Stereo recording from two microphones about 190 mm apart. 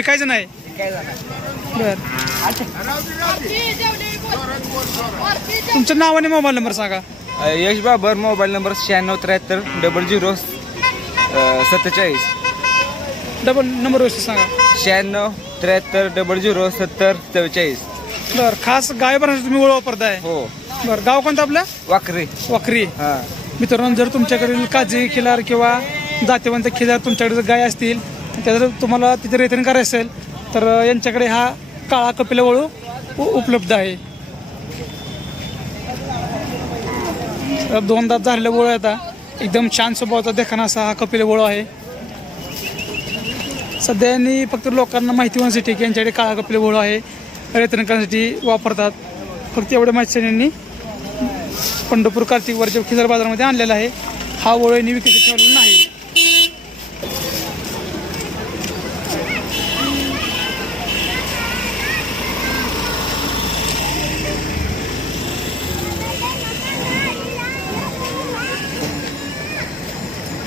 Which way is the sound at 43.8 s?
5° left (ahead or behind).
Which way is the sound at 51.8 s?
5° left (ahead or behind).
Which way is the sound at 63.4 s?
30° left (ahead or behind).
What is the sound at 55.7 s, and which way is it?
Vehicle, 25° left (ahead or behind).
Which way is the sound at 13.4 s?
Centre (ahead or behind).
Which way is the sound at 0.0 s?
Centre (ahead or behind).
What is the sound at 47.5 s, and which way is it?
Speech, 5° left (ahead or behind).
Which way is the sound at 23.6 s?
Centre (ahead or behind).